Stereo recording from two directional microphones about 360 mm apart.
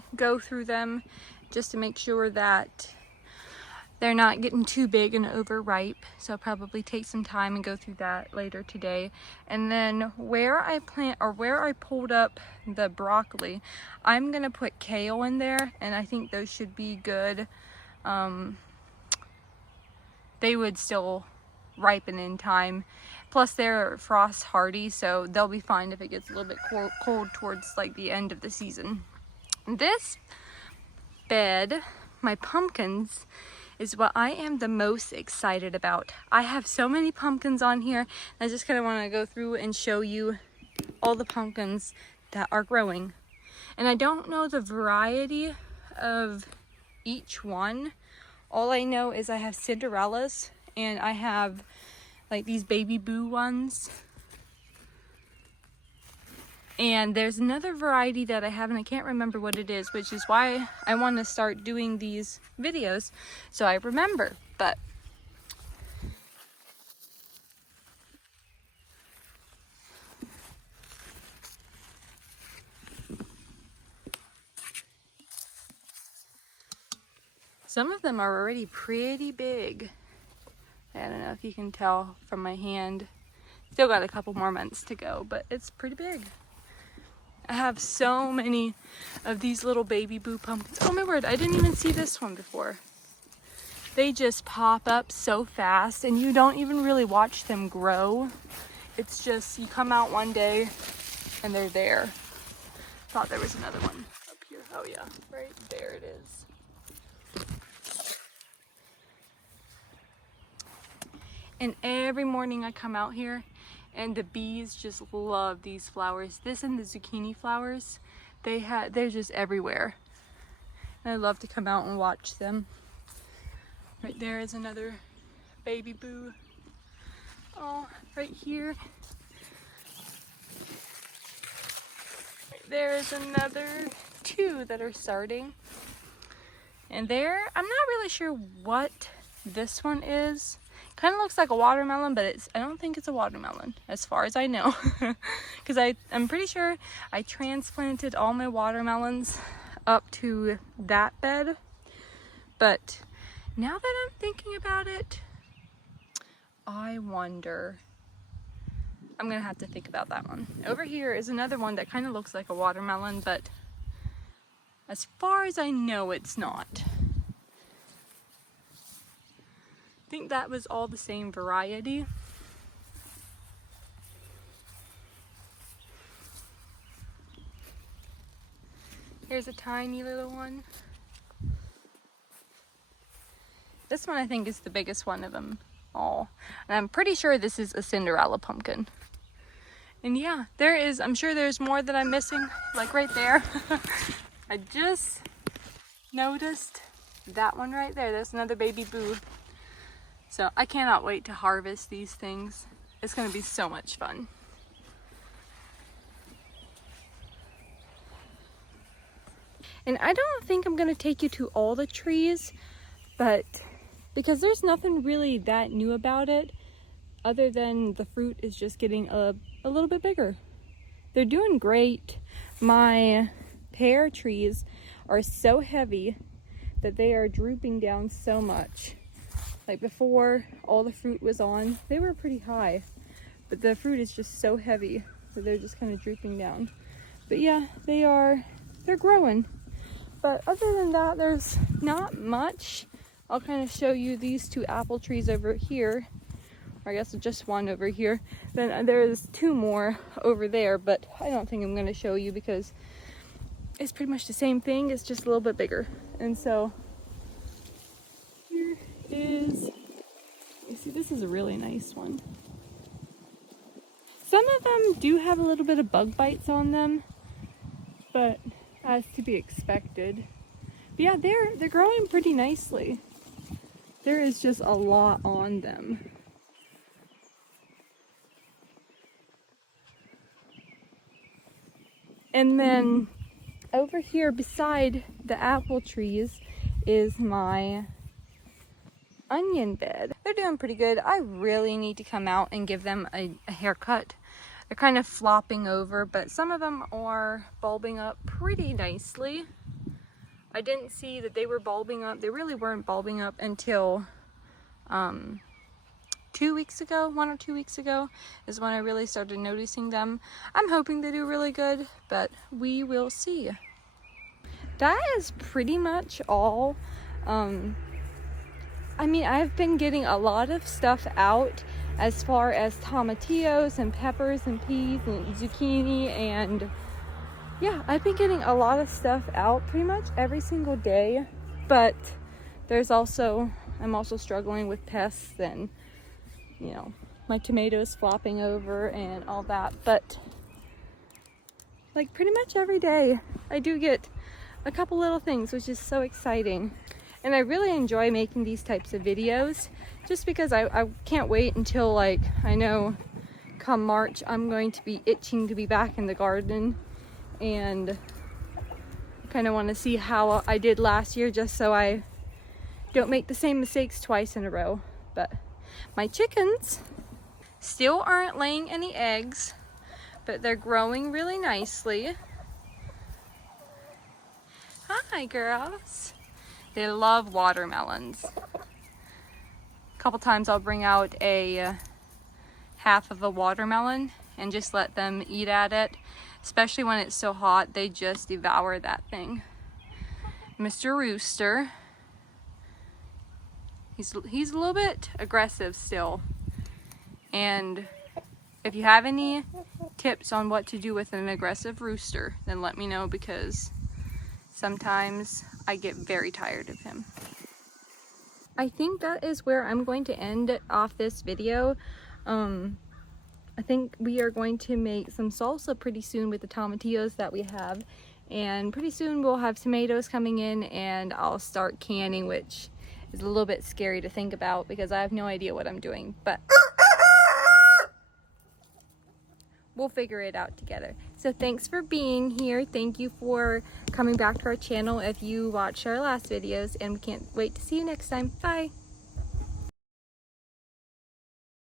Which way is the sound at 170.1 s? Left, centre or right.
Centre.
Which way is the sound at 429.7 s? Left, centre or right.
Centre.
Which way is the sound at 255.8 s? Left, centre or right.
Centre.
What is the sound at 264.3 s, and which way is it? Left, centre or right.
Speech, centre.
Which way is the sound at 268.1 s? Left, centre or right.
Centre.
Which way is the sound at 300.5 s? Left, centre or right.
Centre.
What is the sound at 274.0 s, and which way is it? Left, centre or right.
Speech, right.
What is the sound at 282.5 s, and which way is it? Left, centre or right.
Speech, centre.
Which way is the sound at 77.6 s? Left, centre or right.
Centre.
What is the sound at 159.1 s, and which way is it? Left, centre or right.
Speech, centre.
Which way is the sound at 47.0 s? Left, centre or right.
Centre.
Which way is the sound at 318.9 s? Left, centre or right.
Centre.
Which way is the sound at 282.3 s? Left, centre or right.
Centre.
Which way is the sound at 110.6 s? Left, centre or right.
Centre.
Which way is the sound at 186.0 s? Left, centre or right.
Centre.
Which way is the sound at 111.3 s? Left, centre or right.
Centre.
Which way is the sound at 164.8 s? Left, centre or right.
Centre.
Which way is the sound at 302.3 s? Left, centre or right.
Centre.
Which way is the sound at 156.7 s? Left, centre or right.
Centre.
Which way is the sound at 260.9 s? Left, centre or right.
Centre.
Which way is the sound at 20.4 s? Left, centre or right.
Centre.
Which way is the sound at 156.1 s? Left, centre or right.
Centre.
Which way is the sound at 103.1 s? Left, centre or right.
Centre.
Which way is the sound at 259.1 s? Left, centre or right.
Centre.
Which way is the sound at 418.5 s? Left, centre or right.
Centre.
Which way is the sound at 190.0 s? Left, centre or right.
Centre.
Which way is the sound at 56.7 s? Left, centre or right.
Centre.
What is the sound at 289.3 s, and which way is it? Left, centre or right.
Speech, centre.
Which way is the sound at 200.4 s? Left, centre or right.
Centre.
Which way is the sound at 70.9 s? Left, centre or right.
Centre.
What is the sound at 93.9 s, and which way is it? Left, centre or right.
Speech, centre.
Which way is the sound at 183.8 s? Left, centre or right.
Centre.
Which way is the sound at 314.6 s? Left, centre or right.
Centre.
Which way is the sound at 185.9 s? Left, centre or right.
Centre.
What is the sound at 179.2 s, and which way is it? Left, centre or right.
Speech, centre.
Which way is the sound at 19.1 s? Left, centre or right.
Centre.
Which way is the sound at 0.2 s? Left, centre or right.
Centre.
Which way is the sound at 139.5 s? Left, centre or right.
Centre.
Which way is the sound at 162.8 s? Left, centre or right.
Centre.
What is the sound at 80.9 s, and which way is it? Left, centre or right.
Speech, centre.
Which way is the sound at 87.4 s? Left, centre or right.
Centre.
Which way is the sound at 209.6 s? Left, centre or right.
Centre.